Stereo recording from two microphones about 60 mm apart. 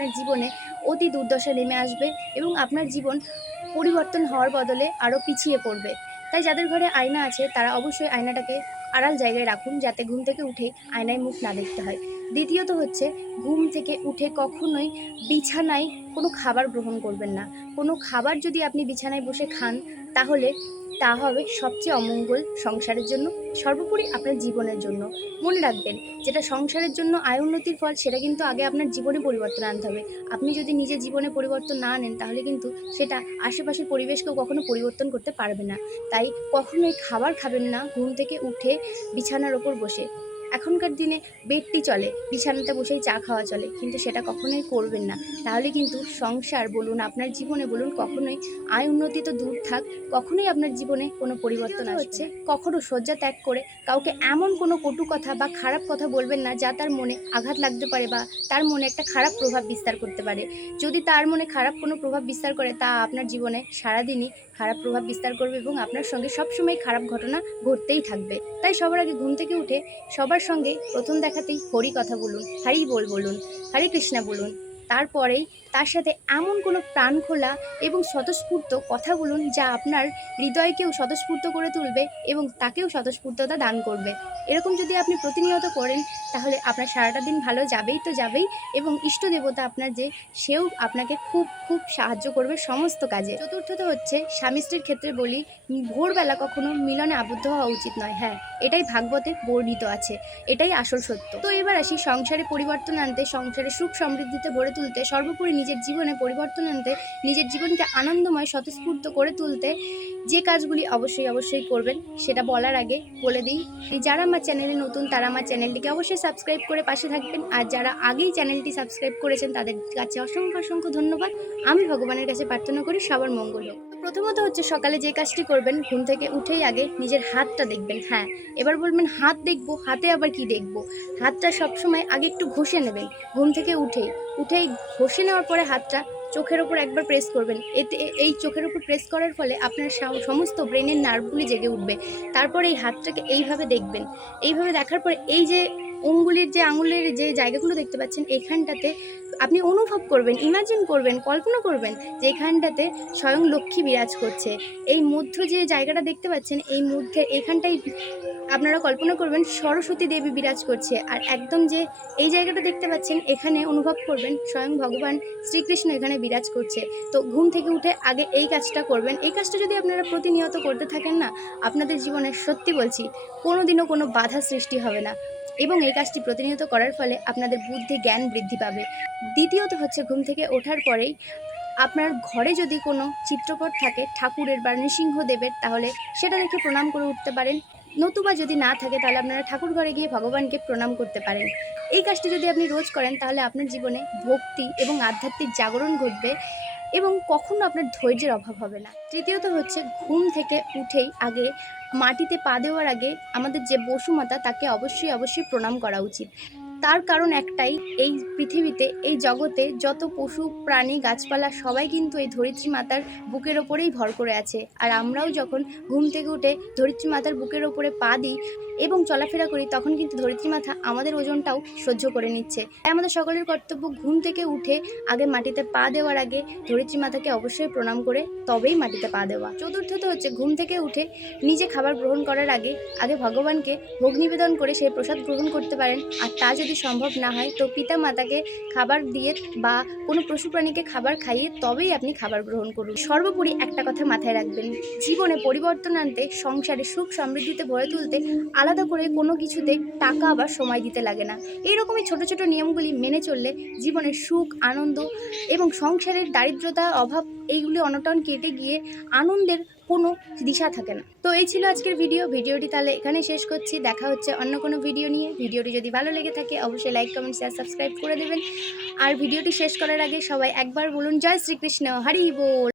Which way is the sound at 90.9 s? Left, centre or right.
Right.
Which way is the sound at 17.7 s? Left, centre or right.
Right.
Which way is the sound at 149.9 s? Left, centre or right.
Right.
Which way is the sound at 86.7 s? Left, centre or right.
Right.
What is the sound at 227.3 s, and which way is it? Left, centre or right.
A woman's voice, right.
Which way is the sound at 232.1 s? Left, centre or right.
Right.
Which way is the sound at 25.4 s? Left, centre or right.
Right.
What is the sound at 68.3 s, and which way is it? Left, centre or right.
Speech, right.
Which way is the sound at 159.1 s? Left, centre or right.
Right.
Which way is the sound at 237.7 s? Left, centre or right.
Right.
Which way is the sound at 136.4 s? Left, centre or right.
Right.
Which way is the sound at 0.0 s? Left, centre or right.
Right.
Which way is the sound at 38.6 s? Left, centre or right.
Right.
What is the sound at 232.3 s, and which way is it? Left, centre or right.
A woman's voice, right.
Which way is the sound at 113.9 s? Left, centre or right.
Right.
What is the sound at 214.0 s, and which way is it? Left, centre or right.
A woman's voice, right.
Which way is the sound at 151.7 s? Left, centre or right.
Right.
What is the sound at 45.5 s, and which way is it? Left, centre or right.
A woman's voice, right.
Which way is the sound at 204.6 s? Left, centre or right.
Right.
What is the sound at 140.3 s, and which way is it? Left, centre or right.
A woman's voice, right.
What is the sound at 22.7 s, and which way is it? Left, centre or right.
A woman's voice, right.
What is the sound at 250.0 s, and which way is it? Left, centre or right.
A woman's voice, right.